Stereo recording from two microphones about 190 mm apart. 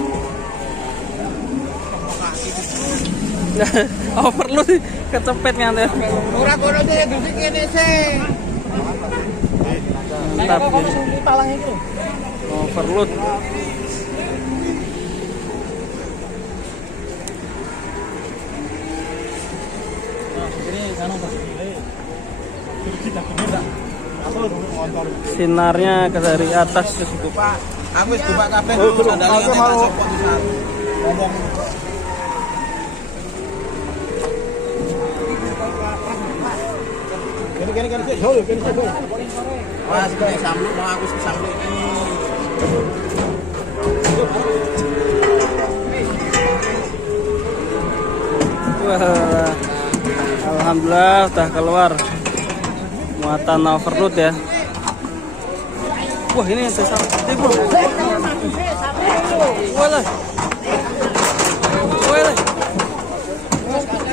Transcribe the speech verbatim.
Overload sih, kecepet nganter. Ora kono iki dhisik kene sih. Mantap. Talang itu. Overload. Sinarnya ke dari atas ke situ Pak. Aku wis buka kabeh sandalane tak sopot pisan. Ngomong Gini gini gini jauh gini jauh. Mas gini sambil mau aku sambil ini. Wah, alhamdulillah udah keluar muatan overload ya. Wah ini yang besar. Wah lah.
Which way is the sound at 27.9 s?
65° right (ahead or behind).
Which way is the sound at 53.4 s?
Centre (ahead or behind).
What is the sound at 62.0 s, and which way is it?
Vehicle, 5° right (ahead or behind).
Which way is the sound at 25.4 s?
5° left (ahead or behind).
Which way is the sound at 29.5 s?
20° left (ahead or behind).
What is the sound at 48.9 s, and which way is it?
Speech, 10° left (ahead or behind).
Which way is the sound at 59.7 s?
Centre (ahead or behind).